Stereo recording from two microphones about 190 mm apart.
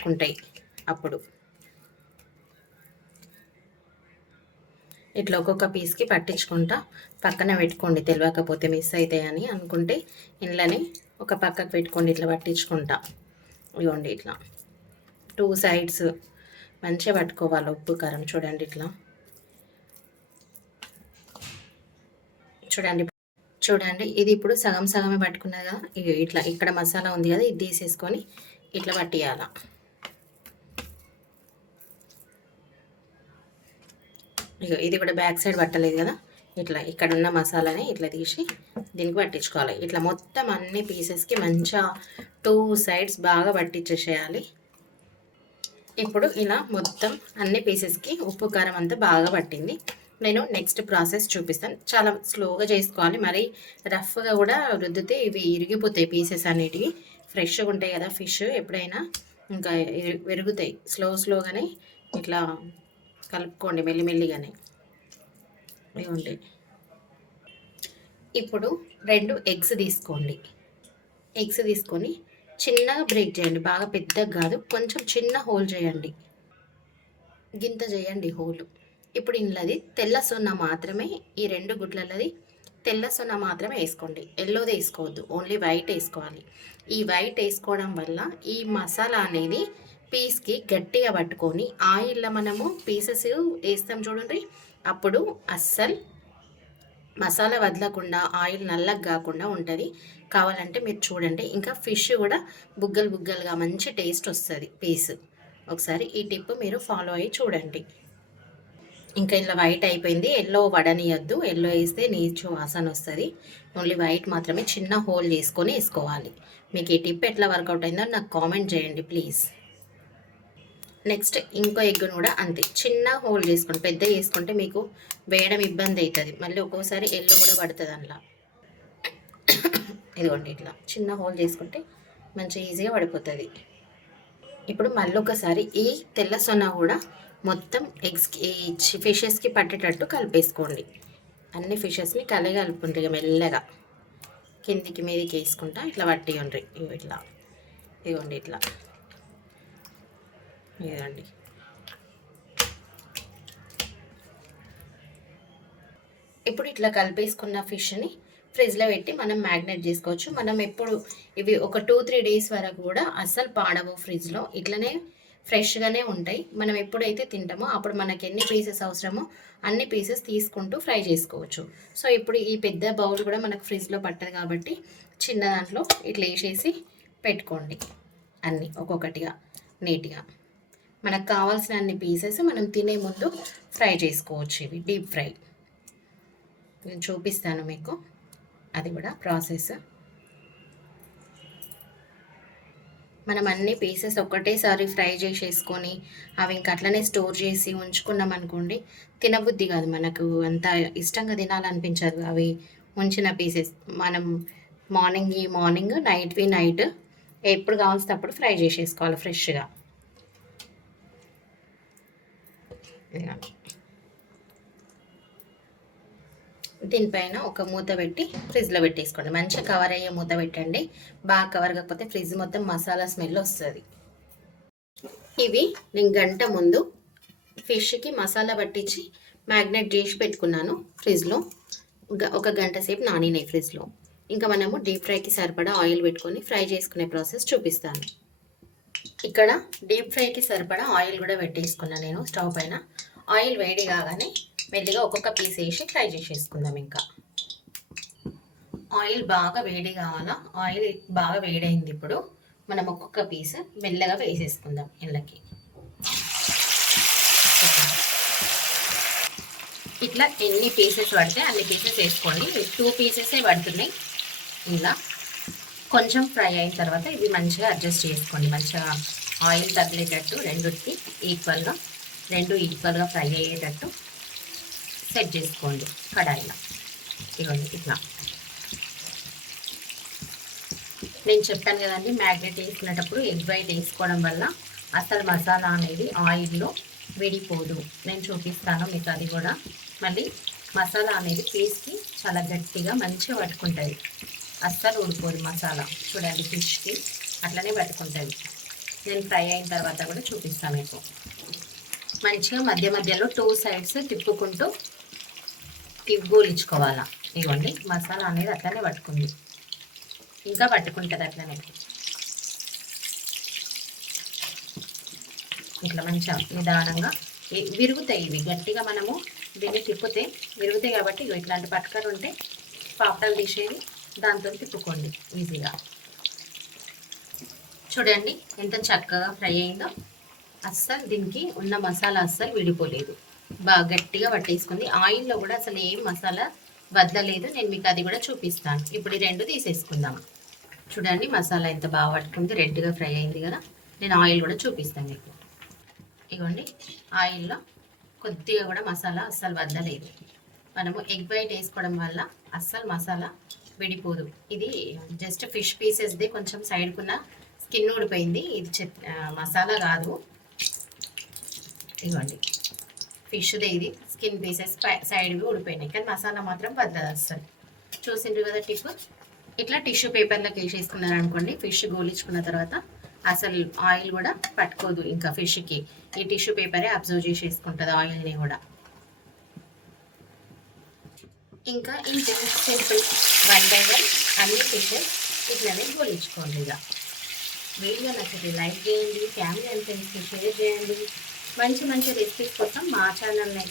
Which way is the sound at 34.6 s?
65° left (ahead or behind).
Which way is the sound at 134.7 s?
60° left (ahead or behind).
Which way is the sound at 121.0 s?
60° left (ahead or behind).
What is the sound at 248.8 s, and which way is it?
A woman's voice, 60° left (ahead or behind).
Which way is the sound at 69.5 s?
55° left (ahead or behind).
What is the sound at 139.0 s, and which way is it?
A woman's voice, 60° left (ahead or behind).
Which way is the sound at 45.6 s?
60° left (ahead or behind).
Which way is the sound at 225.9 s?
60° left (ahead or behind).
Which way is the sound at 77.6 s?
55° left (ahead or behind).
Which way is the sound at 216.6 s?
60° left (ahead or behind).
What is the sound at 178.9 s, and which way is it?
A woman's voice, 60° left (ahead or behind).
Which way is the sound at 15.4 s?
60° left (ahead or behind).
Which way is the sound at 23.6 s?
60° left (ahead or behind).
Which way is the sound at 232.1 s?
60° left (ahead or behind).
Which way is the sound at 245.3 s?
60° left (ahead or behind).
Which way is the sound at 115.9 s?
60° left (ahead or behind).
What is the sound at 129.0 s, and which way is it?
Cough, 60° left (ahead or behind).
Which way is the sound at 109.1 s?
60° left (ahead or behind).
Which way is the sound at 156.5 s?
55° left (ahead or behind).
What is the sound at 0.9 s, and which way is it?
Speech, 60° left (ahead or behind).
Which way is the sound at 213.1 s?
50° left (ahead or behind).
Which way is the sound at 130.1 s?
60° left (ahead or behind).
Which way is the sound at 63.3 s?
60° left (ahead or behind).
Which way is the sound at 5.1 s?
55° left (ahead or behind).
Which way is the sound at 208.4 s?
50° left (ahead or behind).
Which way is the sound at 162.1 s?
55° left (ahead or behind).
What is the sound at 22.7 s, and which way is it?
Speech, 60° left (ahead or behind).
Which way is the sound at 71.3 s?
55° left (ahead or behind).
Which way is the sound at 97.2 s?
60° left (ahead or behind).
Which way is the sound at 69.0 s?
60° left (ahead or behind).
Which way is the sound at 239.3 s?
50° left (ahead or behind).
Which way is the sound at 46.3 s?
60° left (ahead or behind).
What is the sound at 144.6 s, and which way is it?
A woman's voice, 65° left (ahead or behind).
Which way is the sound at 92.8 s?
65° left (ahead or behind).